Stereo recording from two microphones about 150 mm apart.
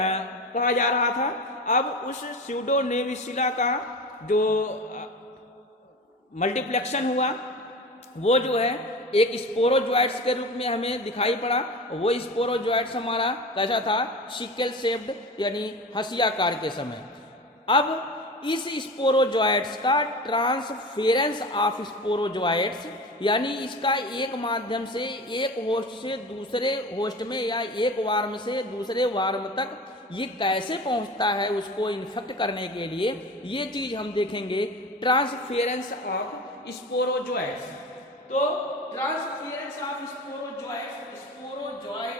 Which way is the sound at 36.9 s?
90° left.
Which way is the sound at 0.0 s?
55° left (ahead or behind).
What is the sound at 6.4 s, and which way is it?
Mantra, 50° left (ahead or behind).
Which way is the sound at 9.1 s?
40° left (ahead or behind).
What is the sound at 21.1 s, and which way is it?
Speech, 30° left (ahead or behind).